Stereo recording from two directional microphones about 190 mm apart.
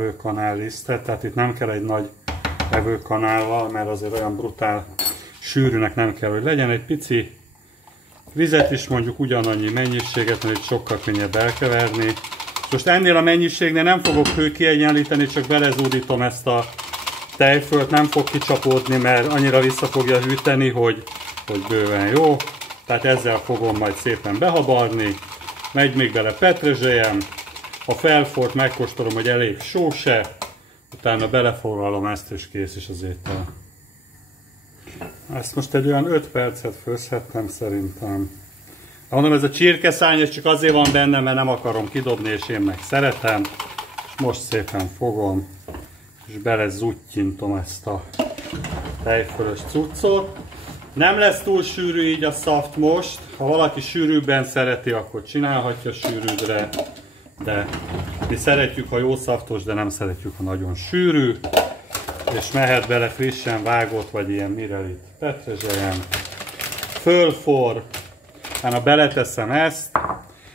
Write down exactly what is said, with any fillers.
evőkanál lisztet, tehát itt nem kell egy nagy evőkanállal, mert azért olyan brutál sűrűnek nem kell, hogy legyen. Egy pici vizet is, mondjuk ugyanannyi mennyiséget, mert itt sokkal könnyebb elkeverni. Most ennél a mennyiségnél nem fogok hőkiegyenlíteni, csak belezúdítom ezt a tejfölt, nem fog kicsapódni, mert annyira vissza fogja hűteni, hogy, hogy bőven jó. Tehát ezzel fogom majd szépen behabarni. Megy még bele petrezselyem. A felfort megkóstolom, hogy elég sós-e. Utána belefoglalom ezt, és kész is az étel. Ezt most egy olyan öt percet főzhettem szerintem. Mondom, ez a csirkeszány, ez csak azért van benne, mert nem akarom kidobni, és én meg szeretem. És most szépen fogom, és bele zuttyintom ezt a tejfölös cuccot. Nem lesz túl sűrű így a szaft most. Ha valaki sűrűbben szereti, akkor csinálhatja sűrűbbre. De mi szeretjük, ha jó szaftos, de nem szeretjük, ha nagyon sűrű. És mehet bele frissen vágott, vagy ilyen mirelit petrezselyem. Fölfor. Utána beleteszem ezt,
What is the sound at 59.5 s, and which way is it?
Speech, 10° right (ahead or behind).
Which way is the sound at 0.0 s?
15° right (ahead or behind).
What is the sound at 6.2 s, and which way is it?
Speech, 25° right (ahead or behind).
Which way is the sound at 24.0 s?
25° right (ahead or behind).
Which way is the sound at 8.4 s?
20° right (ahead or behind).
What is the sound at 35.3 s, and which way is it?
Speech, 15° left (ahead or behind).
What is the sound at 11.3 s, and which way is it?
Speech, 25° right (ahead or behind).